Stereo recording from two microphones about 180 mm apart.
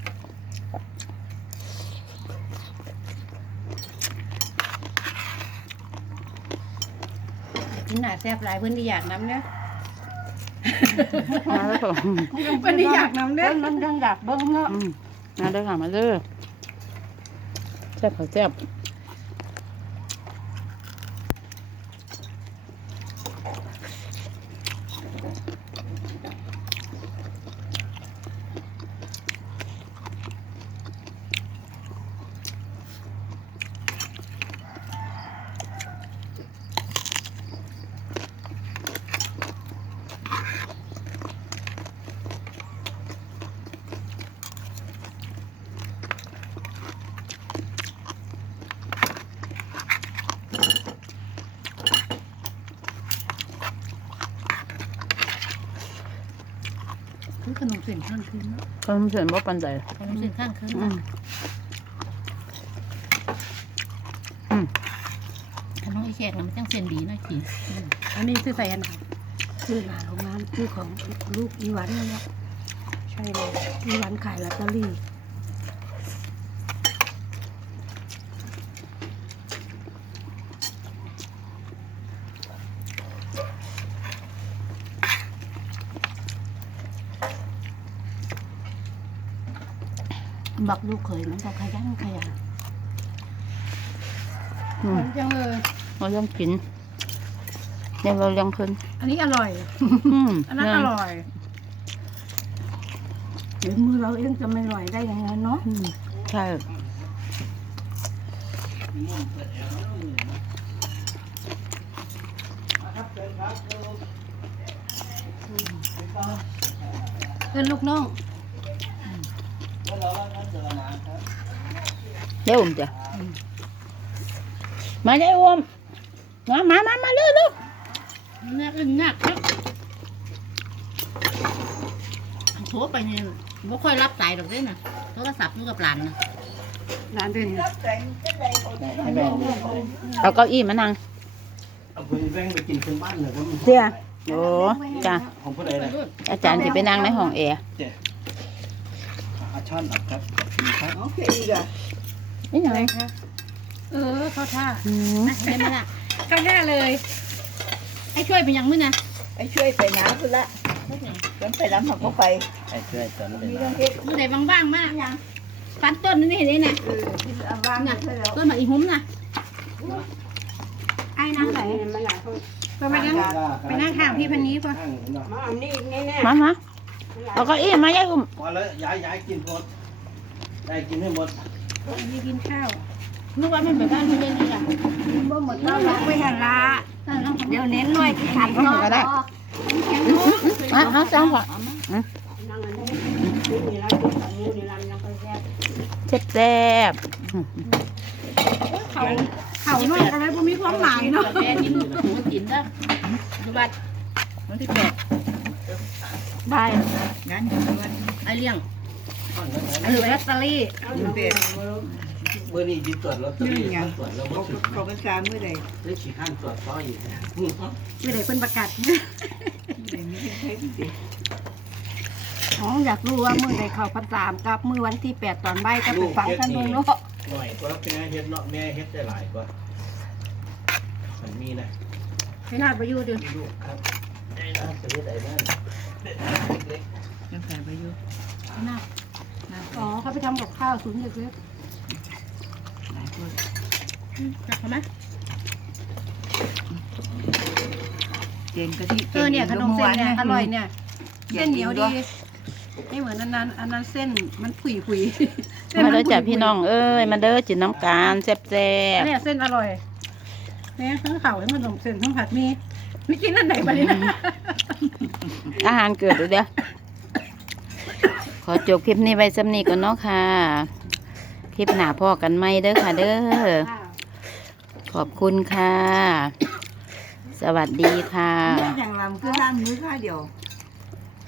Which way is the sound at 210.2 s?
40° left (ahead or behind).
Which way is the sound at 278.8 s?
25° left (ahead or behind).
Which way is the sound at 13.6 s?
10° right (ahead or behind).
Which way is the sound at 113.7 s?
30° right (ahead or behind).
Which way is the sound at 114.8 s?
15° left (ahead or behind).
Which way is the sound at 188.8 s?
15° left (ahead or behind).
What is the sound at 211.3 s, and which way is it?
Speech, centre (ahead or behind).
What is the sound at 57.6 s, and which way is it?
Speech, 10° left (ahead or behind).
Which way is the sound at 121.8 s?
Centre (ahead or behind).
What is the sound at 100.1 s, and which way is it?
Speech, centre (ahead or behind).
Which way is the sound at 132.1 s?
25° right (ahead or behind).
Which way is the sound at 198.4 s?
65° left (ahead or behind).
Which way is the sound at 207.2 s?
65° left (ahead or behind).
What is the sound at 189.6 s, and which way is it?
Speech, 20° right (ahead or behind).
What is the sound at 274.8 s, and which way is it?
Speech, centre (ahead or behind).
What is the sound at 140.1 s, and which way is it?
Speech, 5° left (ahead or behind).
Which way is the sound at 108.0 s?
15° left (ahead or behind).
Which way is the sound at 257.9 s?
5° left (ahead or behind).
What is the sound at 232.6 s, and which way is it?
Speech, 30° left (ahead or behind).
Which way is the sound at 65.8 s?
70° left (ahead or behind).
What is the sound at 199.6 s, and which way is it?
A woman's voice, 15° left (ahead or behind).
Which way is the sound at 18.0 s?
35° right (ahead or behind).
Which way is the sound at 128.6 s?
75° left (ahead or behind).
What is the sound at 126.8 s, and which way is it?
Speech, 20° left (ahead or behind).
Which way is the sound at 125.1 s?
30° right (ahead or behind).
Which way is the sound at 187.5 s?
Centre (ahead or behind).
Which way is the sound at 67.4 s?
10° left (ahead or behind).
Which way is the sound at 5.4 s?
10° left (ahead or behind).